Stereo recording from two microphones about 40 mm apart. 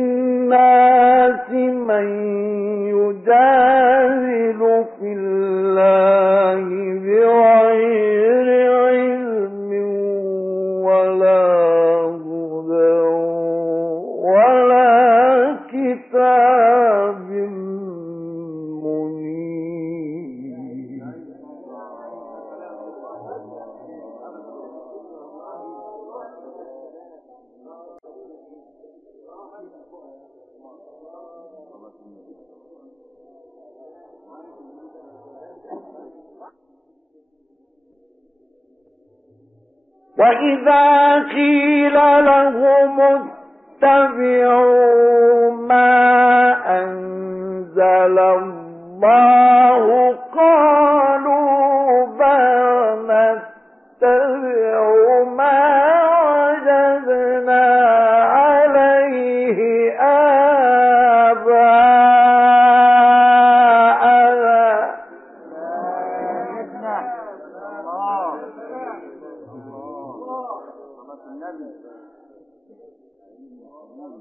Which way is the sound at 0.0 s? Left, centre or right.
Centre.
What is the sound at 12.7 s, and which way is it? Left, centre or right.
Mantra, centre.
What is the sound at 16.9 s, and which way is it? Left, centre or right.
Mantra, centre.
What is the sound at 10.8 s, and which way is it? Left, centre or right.
Music, centre.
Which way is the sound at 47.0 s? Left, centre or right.
Centre.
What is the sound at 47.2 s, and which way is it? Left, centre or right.
Mantra, centre.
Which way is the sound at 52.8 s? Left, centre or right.
Centre.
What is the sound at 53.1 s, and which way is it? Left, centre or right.
Mantra, centre.